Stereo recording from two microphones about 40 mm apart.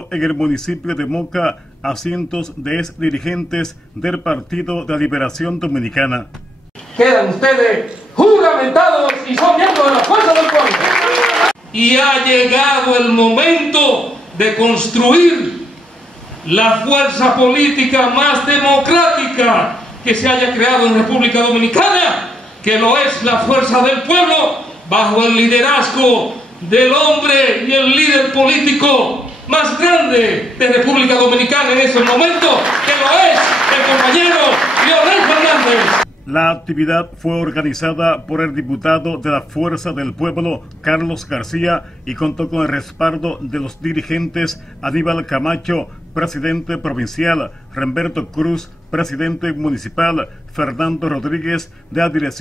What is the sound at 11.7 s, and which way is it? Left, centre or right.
A man's voice, left.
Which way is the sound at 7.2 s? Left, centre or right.
Centre.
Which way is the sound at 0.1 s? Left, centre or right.
Centre.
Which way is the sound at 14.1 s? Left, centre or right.
Centre.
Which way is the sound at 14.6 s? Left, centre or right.
Left.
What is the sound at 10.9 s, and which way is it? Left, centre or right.
Applause, centre.